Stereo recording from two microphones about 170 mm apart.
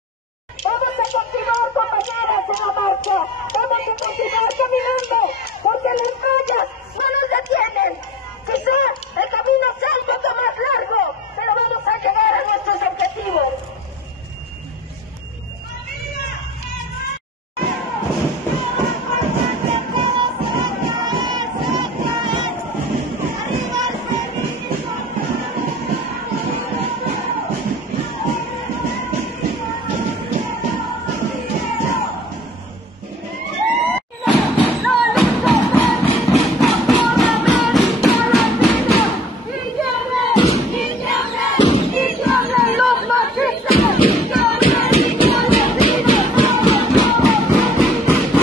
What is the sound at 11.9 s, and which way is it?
Chatter, 85° left.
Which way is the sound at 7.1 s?
85° left.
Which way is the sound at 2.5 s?
55° left (ahead or behind).